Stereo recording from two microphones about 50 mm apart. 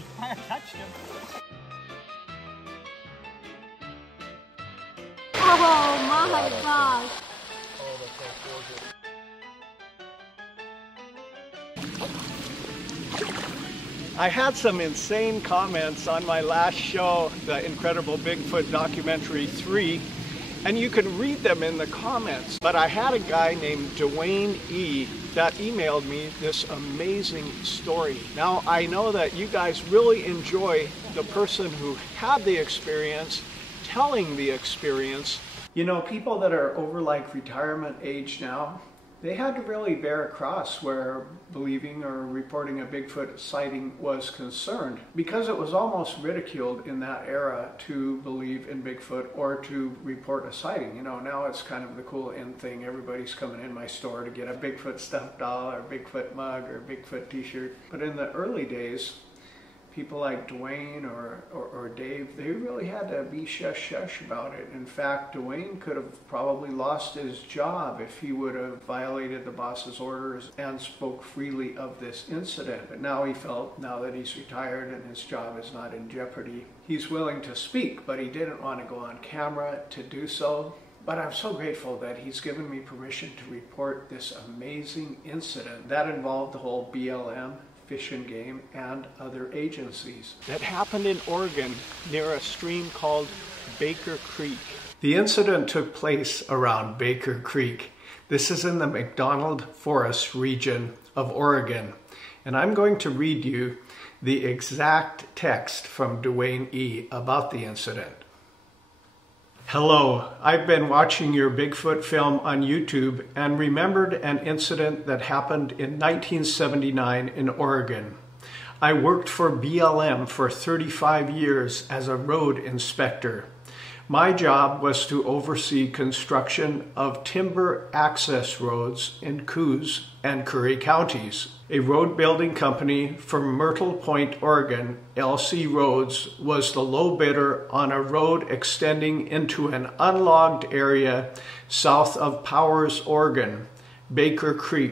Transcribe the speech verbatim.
I touched him. Oh my gosh. Oh, that's so gorgeous. I had some insane comments on my last show, The Incredible Bigfoot Documentary three, and you can read them in the comments. But I had a guy named Dwayne E. that emailed me this amazing story. Now, I know that you guys really enjoy the person who had the experience telling the experience. You know, people that are over like retirement age now, they had to really bear a cross where believing or reporting a Bigfoot sighting was concerned, because it was almost ridiculed in that era to believe in Bigfoot or to report a sighting. You know, now it's kind of the cool in thing. Everybody's coming in my store to get a Bigfoot stuffed doll or Bigfoot mug or Bigfoot t-shirt. But in the early days, people like Dwayne or, or, or Dave, they really had to be shush shush about it. In fact, Dwayne could have probably lost his job if he would have violated the boss's orders and spoke freely of this incident. But now he felt, now that he's retired and his job is not in jeopardy, he's willing to speak, but he didn't want to go on camera to do so. But I'm so grateful that he's given me permission to report this amazing incident that involved the whole B L M, Fish and Game, and other agencies. That happened in Oregon near a stream called Baker Creek. The incident took place around Baker Creek. This is in the McDonald Forest region of Oregon. And I'm going to read you the exact text from Dwayne E. about the incident. Hello, I've been watching your Bigfoot film on YouTube and remembered an incident that happened in nineteen seventy-nine in Oregon. I worked for B L M for thirty-five years as a road inspector. My job was to oversee construction of timber access roads in Coos and Curry counties. A road building company from Myrtle Point, Oregon, L C Roads, was the low bidder on a road extending into an unlogged area south of Powers, Oregon, Baker Creek.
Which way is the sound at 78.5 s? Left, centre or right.
Centre.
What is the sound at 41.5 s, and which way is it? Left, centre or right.
Speech, centre.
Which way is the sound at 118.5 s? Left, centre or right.
Centre.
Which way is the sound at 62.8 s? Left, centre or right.
Centre.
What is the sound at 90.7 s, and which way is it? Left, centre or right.
Speech, centre.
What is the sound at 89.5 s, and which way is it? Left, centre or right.
Speech, centre.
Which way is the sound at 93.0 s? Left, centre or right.
Right.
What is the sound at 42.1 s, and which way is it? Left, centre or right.
Speech, centre.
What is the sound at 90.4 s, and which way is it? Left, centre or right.
Speech, centre.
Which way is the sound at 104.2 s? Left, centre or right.
Centre.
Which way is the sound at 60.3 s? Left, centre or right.
Centre.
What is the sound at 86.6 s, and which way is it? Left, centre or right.
Speech, left.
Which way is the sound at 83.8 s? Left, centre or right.
Centre.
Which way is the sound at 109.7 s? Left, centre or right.
Centre.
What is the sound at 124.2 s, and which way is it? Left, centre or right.
Speech, centre.